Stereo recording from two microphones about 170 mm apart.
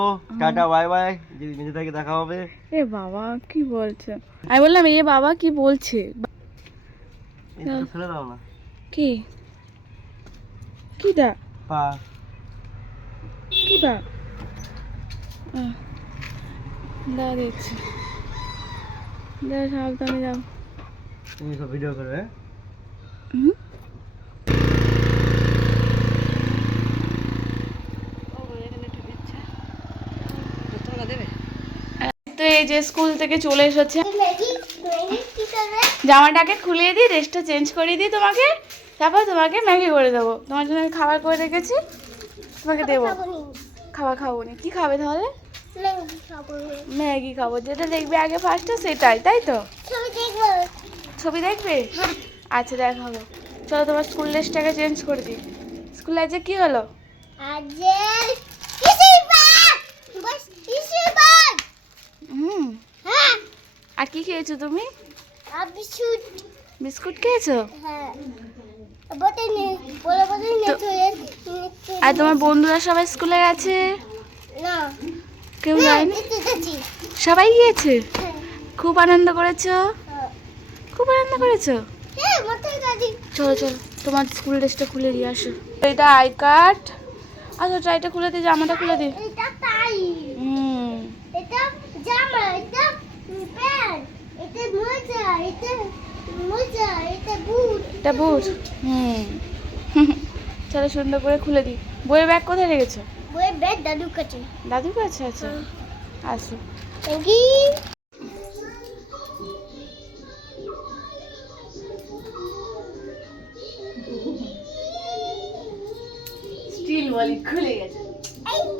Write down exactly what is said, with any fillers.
Tata bye bye, নিজে থেকে দেখা হবে। এ বাবা কি বলছে? আমি বললাম এ বাবা কি বলছে? ফেলে দাও না। কি কি দা পা কি দা দা দেখছি, দা সাবধানে যাও। তুমি সব ভিডিও করবে? হুম তো এই যে স্কুল থেকে চলে এসেছে, জামাটাকে খুলিয়ে দিই, ড্রেসটা চেঞ্জ করে দিই তোমাকে, তারপর তোমাকে ম্যাগি করে দেবো। তোমার জন্য আমি খাবার করে রেখেছি, তোমাকে দেবো। খাবার খাবো নি? কি খাবে তাহলে? ম্যাগি খাবো। যেটা দেখবে আগে ফার্স্টে সেটাই, তাই তো? ছবি দেখবে? আচ্ছা দেখাবো। চলো তোমার স্কুল ড্রেসটাকে চেঞ্জ করে দিই। স্কুলে আজকে কি হলো? হুম হ্যাঁ। আর কি খেয়েছো তুমি? বিস্কুট। বিস্কুট খেয়েছো? হ্যাঁ। আর তোমার বন্ধুরা সবাই স্কুলে গেছে? না কেউ যায়নি? সবাই গিয়েছে? খুব আনন্দ করেছো? খুব আনন্দ করেছো? চলো চলো তোমার স্কুল ড্রেসটা খুলে দিয়ে আসো। এটা আই কার্ড। আচ্ছা ট্রাইটা খুলে দিই, জামাটা খুলে দিই। হুম এটা জামা, এটা প্যান্ট, এটা মোজা, এটা মোজা, এটা বুট, এটা বুট। হুম চলো সুন্দর করে খুলে দিই। বইয়ের ব্যাগ কোথায় রেখেছো? বইয়ের ব্যাগ দাদুর কাছে। দাদুর কাছে? আচ্ছা আসো। Thank you. স্টিল ওয়ালি খুলে গেছে।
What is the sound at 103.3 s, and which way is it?
A child's voice, 10° left (ahead or behind).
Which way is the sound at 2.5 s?
15° right (ahead or behind).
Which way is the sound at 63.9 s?
5° right (ahead or behind).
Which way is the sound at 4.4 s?
30° right (ahead or behind).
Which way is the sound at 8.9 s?
30° right (ahead or behind).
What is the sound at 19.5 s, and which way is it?
Speech, 10° right (ahead or behind).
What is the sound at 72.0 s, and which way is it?
A child's voice, centre (ahead or behind).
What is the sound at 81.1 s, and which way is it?
A child's voice, centre (ahead or behind).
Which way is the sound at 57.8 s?
Centre (ahead or behind).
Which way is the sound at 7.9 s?
10° right (ahead or behind).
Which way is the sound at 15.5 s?
35° right (ahead or behind).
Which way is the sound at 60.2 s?
5° left (ahead or behind).